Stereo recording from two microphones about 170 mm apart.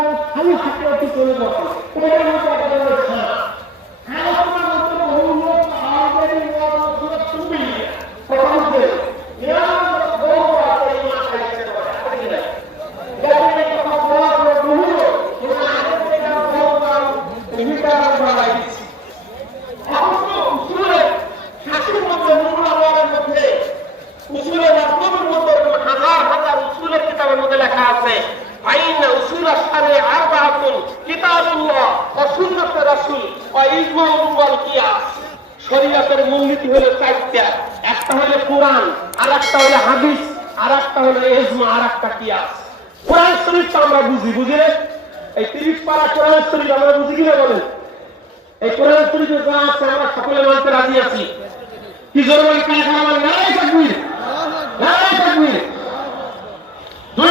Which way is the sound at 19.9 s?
15° right (ahead or behind).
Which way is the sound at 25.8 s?
Centre (ahead or behind).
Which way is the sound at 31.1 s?
5° right (ahead or behind).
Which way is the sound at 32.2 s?
25° right (ahead or behind).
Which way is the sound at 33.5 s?
35° right (ahead or behind).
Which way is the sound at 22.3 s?
40° left (ahead or behind).